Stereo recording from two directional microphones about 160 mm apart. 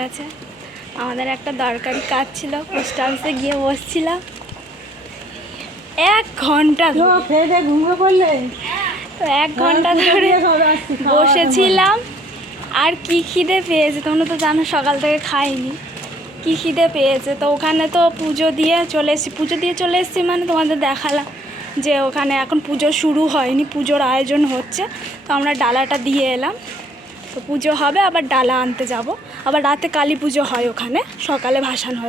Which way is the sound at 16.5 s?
Centre (ahead or behind).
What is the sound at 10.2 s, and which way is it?
A woman's voice, 65° right (ahead or behind).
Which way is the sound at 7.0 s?
50° right (ahead or behind).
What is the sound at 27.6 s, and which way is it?
Speech, centre (ahead or behind).